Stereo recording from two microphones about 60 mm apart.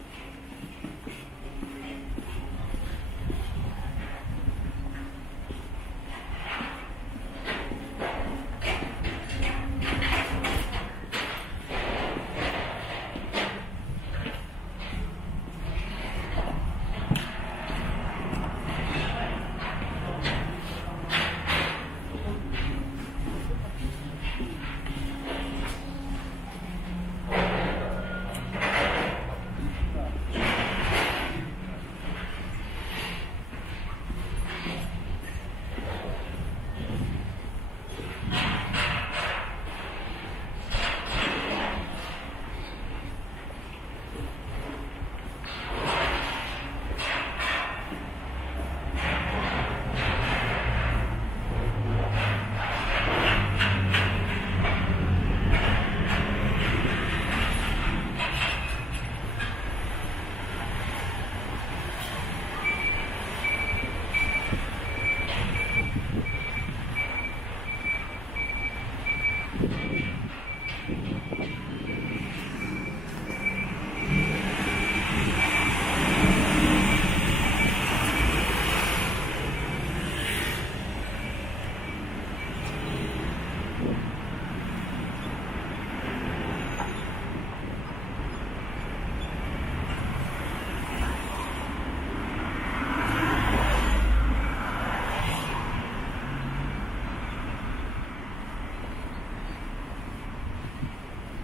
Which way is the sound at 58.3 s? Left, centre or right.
Centre.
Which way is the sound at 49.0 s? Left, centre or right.
Centre.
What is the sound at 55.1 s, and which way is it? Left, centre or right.
Vehicle, centre.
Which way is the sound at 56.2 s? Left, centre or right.
Centre.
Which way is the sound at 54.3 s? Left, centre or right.
Centre.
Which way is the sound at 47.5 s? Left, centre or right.
Centre.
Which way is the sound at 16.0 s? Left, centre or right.
Centre.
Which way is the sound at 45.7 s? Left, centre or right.
Right.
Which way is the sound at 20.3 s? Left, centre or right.
Centre.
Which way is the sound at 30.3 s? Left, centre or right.
Centre.